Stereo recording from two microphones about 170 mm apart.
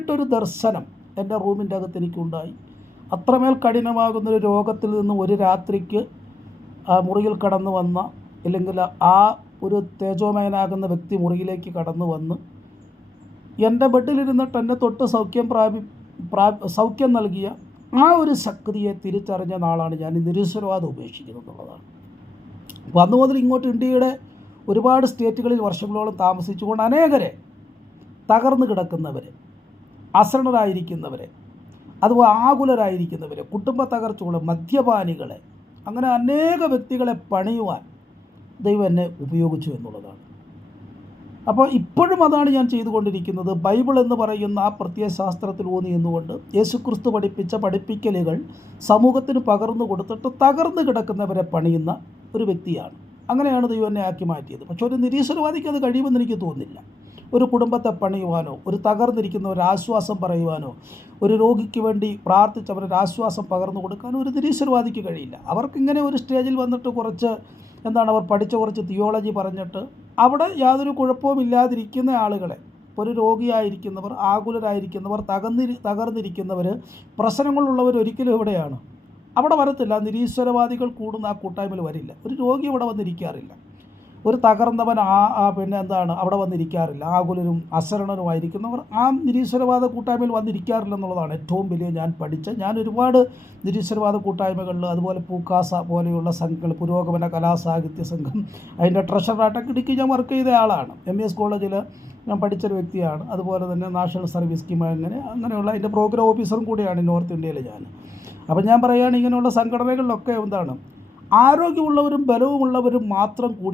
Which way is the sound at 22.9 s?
15° right (ahead or behind).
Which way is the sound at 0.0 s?
15° right (ahead or behind).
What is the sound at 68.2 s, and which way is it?
A man's voice, 15° right (ahead or behind).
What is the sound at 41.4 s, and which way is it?
A man's voice, 15° right (ahead or behind).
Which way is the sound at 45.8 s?
15° right (ahead or behind).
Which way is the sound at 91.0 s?
15° right (ahead or behind).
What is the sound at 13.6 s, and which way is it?
A woman's voice, 15° right (ahead or behind).